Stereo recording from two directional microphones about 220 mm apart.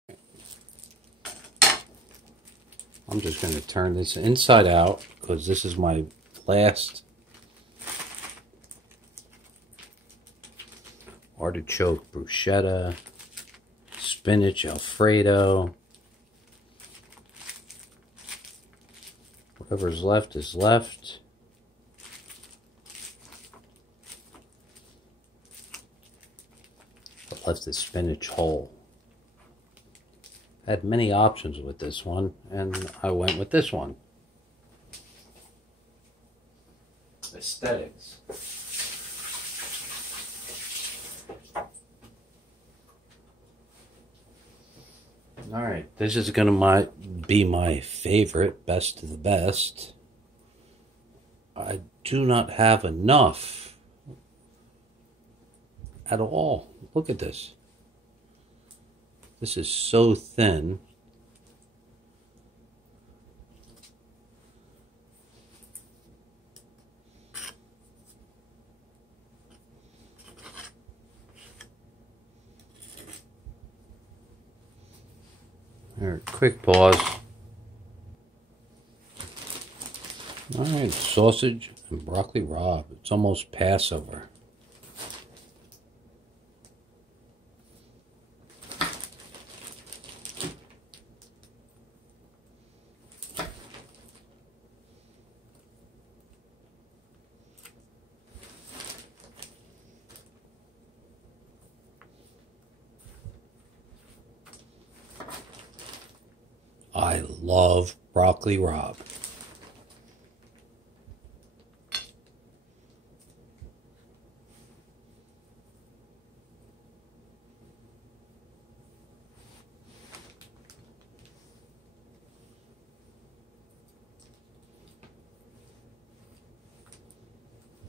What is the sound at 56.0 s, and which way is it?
Speech, 25° right (ahead or behind).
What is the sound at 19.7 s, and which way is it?
Speech, 20° left (ahead or behind).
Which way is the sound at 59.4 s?
25° right (ahead or behind).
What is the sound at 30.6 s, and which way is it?
Speech, 25° left (ahead or behind).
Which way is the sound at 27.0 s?
20° left (ahead or behind).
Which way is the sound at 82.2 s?
25° right (ahead or behind).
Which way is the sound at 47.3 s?
30° right (ahead or behind).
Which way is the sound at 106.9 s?
30° right (ahead or behind).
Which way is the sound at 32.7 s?
Centre (ahead or behind).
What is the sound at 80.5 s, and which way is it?
Typing, 25° right (ahead or behind).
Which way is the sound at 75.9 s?
15° right (ahead or behind).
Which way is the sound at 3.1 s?
10° right (ahead or behind).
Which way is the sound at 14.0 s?
20° left (ahead or behind).